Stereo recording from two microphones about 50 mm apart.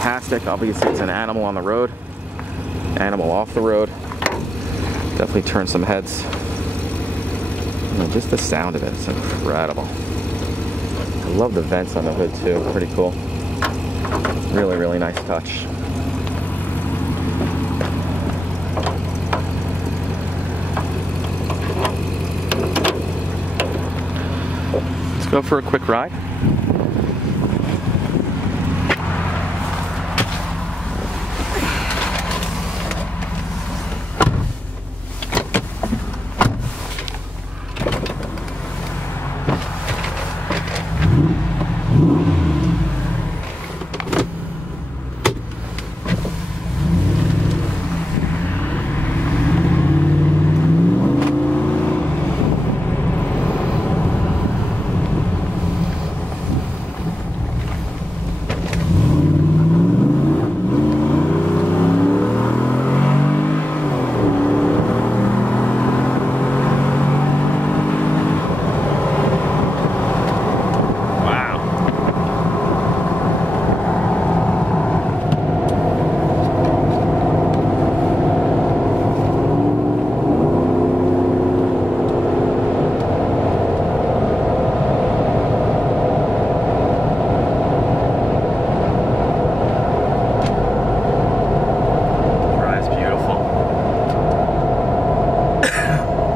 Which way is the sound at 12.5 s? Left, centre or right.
Right.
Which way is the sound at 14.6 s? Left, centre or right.
Right.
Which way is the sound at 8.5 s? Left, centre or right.
Right.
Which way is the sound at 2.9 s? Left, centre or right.
Right.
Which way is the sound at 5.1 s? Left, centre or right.
Right.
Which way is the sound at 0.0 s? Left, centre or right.
Right.